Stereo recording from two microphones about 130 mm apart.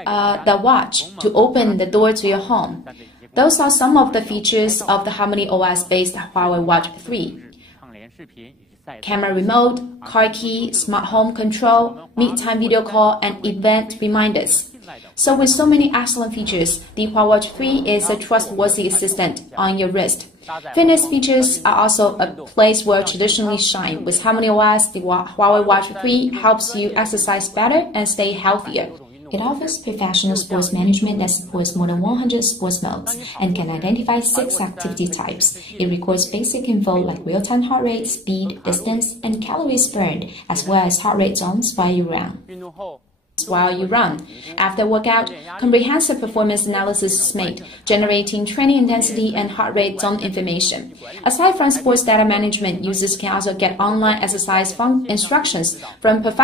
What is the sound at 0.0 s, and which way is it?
A woman's voice, 40° left (ahead or behind).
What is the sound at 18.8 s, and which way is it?
A woman's voice, 40° left (ahead or behind).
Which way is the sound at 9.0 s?
40° left (ahead or behind).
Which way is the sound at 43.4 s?
40° left (ahead or behind).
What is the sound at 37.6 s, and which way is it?
A woman's voice, 45° left (ahead or behind).